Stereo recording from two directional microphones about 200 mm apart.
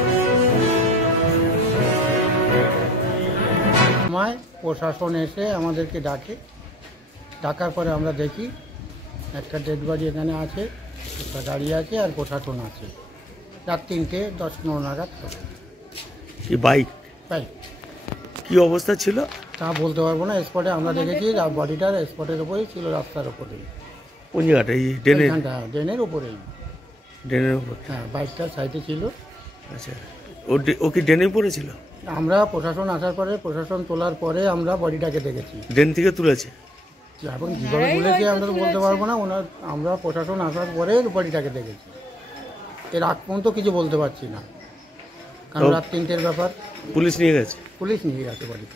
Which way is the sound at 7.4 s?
5° right (ahead or behind).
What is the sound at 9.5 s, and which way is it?
Speech, 5° right (ahead or behind).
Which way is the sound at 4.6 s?
5° right (ahead or behind).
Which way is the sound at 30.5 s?
Centre (ahead or behind).